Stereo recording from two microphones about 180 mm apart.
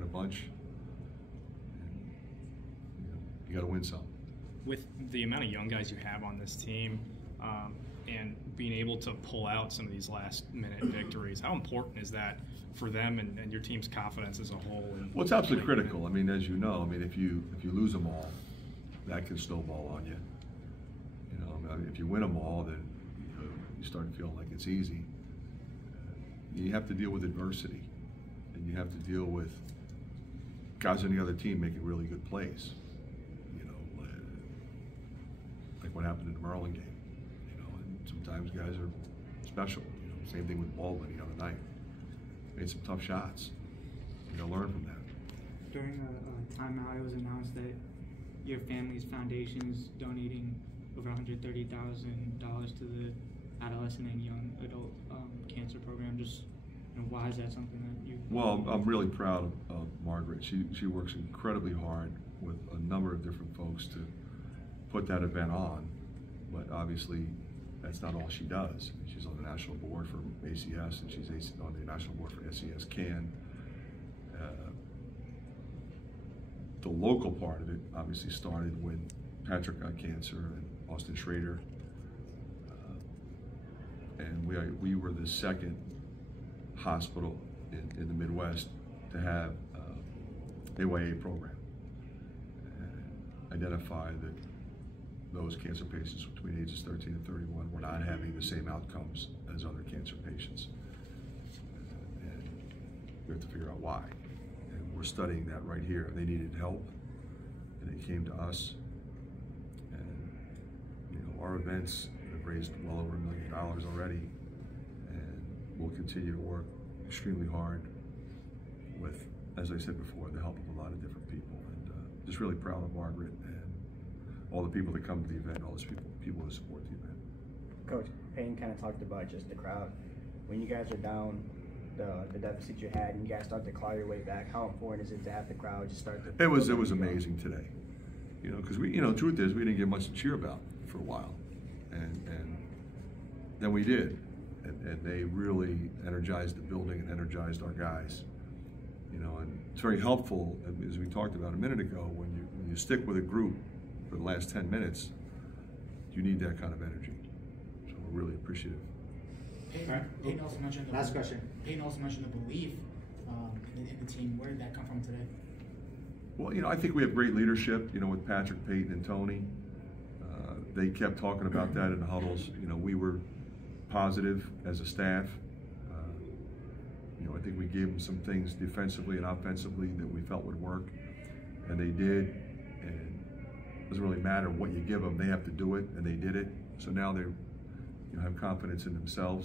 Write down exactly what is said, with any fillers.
a bunch. And, you know, you got to win some. With the amount of young guys you have on this team, um, and being able to pull out some of these last-minute victories, how important is that for them and, and your team's confidence as a whole? Well, it's absolutely critical. I mean, as you know, I mean, if you if you lose them all, that can snowball on you. You know, I mean, if you win them all, then you know, you start feeling like it's easy. Uh, you have to deal with adversity, and you have to deal with guys on the other team making really good plays. You know, uh, like what happened in the Maryland game. Sometimes guys are special. You know, same thing with Baldwin the other night. Made some tough shots. You know, learn from that. During a, a timeout, it was announced that your family's foundation is donating over one hundred thirty thousand dollars to the adolescent and young adult um, cancer program. Just, you know, why is that something that you? Well, I'm really proud of, of Margaret. She she works incredibly hard with a number of different folks to put that event on, but obviously that's not all she does. She's on the national board for A C S, and she's on the national board for S E S CAN. Uh, the local part of it obviously started when Patrick got cancer and Austin Schrader, uh, and we we were the second hospital in, in the Midwest to have uh, A Y A program and identify that those cancer patients between ages thirteen and thirty-one were not having the same outcomes as other cancer patients. And we have to figure out why. And we're studying that right here. They needed help, and they came to us. And you know, our events have raised well over a million dollars already, and we'll continue to work extremely hard with, as I said before, the help of a lot of different people. And uh, just really proud of Margaret and all the people that come to the event, all those people, people who support the event. Coach, Payne kind of talked about just the crowd. When you guys are down, the the deficit you had, and you guys start to claw your way back, how important is it to have the crowd just start to? It was it was amazing today, you know, because we, you know, the truth is we didn't get much to cheer about for a while, and and then we did, and, and they really energized the building and energized our guys, you know, and it's very helpful, as we talked about a minute ago, when you when you stick with a group for the last ten minutes, you need that kind of energy. So we're really appreciative. Payne, right. Payne also mentioned the last question. Payne also mentioned the belief um, in, in the team. Where did that come from today? Well, you know, I think we have great leadership. You know, with Patrick, Peyton, and Tony. Uh, they kept talking about that in the huddles. You know, we were positive as a staff. Uh, you know, I think we gave them some things defensively and offensively that we felt would work, and they did. And it doesn't really matter what you give them; they have to do it, and they did it. So now they, you know, have confidence in themselves.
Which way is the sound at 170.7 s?
10° left (ahead or behind).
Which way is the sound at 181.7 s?
10° left (ahead or behind).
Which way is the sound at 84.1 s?
10° left (ahead or behind).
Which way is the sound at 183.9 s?
10° left (ahead or behind).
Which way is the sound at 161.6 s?
75° left (ahead or behind).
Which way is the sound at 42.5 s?
10° left (ahead or behind).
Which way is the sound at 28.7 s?
5° left (ahead or behind).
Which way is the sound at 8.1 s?
80° left.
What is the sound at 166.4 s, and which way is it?
A man's voice, 10° left (ahead or behind).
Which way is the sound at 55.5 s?
80° left.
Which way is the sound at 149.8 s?
10° left (ahead or behind).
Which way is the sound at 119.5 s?
10° left (ahead or behind).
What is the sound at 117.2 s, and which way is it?
A man's voice, 10° left (ahead or behind).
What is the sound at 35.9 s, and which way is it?
Speech, 5° left (ahead or behind).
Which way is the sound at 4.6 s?
85° left.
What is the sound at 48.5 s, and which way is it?
A man's voice, 70° left (ahead or behind).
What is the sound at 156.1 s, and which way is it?
A man's voice, 5° left (ahead or behind).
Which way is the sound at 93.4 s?
10° left (ahead or behind).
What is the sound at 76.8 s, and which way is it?
Speech, 10° left (ahead or behind).